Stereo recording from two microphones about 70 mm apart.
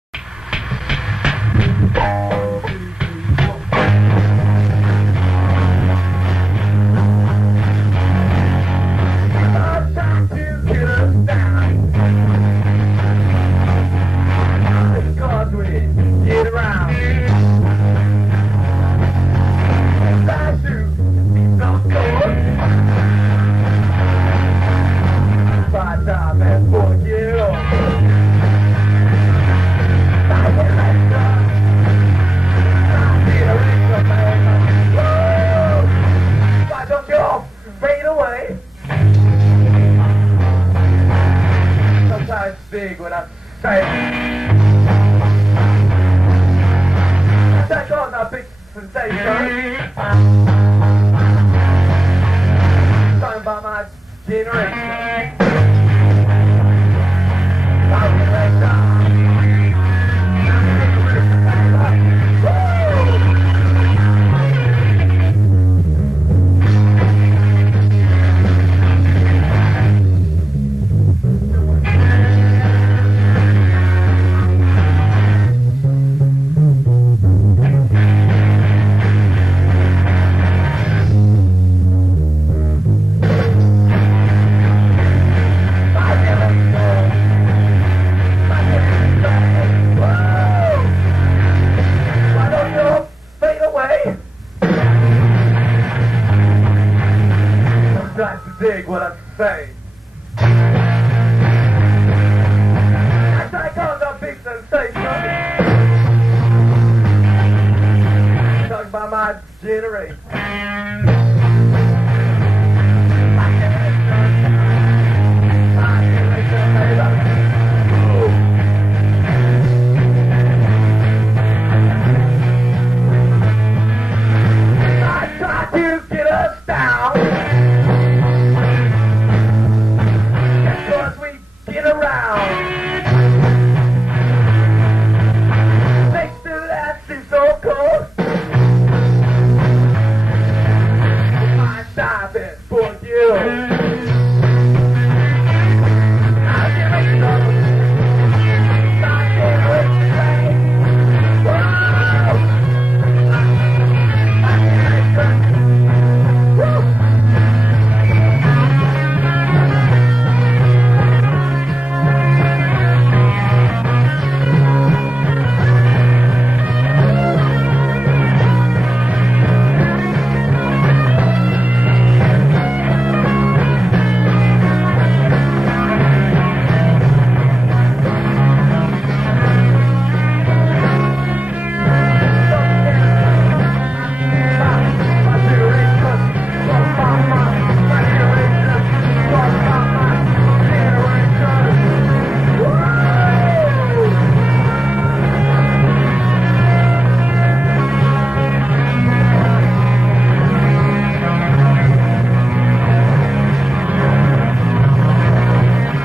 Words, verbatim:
Big when I say take on that big sensation signed by my generation. Dig what I say. I take on the big sensation. Talking about my generation. I try to get us down. Get around. Next to that is so cold. My time is for you. I'll give it some. I can't wait to say. Whoa. I can't wait to woo.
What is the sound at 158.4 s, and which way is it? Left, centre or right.
Music, centre.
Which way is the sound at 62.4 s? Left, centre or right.
Centre.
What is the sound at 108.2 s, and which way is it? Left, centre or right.
Music, centre.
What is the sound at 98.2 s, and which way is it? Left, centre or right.
Music, centre.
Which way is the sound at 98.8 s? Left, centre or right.
Centre.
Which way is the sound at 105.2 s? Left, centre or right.
Centre.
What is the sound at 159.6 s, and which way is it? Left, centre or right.
Music, centre.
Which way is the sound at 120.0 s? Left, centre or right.
Centre.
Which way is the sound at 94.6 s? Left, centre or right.
Centre.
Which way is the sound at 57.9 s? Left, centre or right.
Centre.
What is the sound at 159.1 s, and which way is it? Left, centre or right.
Music, right.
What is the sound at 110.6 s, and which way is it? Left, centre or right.
Music, centre.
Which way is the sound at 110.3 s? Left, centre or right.
Centre.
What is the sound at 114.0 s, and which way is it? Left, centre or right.
Music, centre.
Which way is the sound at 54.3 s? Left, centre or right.
Centre.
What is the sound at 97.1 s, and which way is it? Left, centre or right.
Music, centre.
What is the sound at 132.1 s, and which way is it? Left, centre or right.
Music, centre.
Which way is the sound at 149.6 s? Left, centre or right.
Centre.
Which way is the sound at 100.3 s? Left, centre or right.
Centre.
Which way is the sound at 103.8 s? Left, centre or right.
Centre.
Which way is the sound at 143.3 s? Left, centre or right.
Centre.